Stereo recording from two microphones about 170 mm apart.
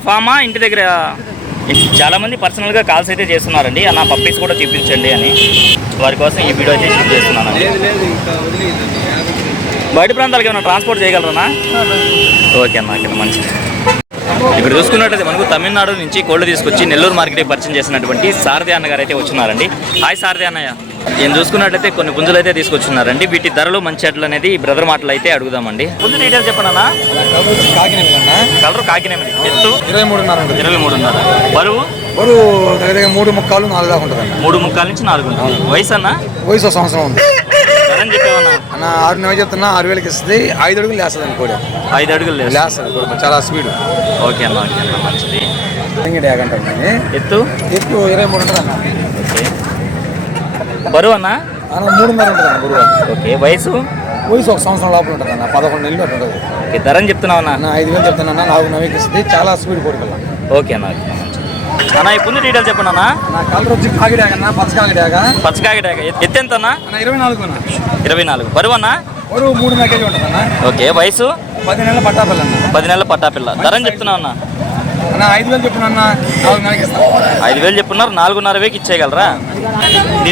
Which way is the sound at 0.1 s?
10° left (ahead or behind).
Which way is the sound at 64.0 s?
15° right (ahead or behind).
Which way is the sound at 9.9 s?
15° left (ahead or behind).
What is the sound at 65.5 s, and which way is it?
Speech, 5° right (ahead or behind).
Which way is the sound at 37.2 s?
70° left (ahead or behind).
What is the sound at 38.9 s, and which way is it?
Speech, 20° left (ahead or behind).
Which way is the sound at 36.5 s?
20° left (ahead or behind).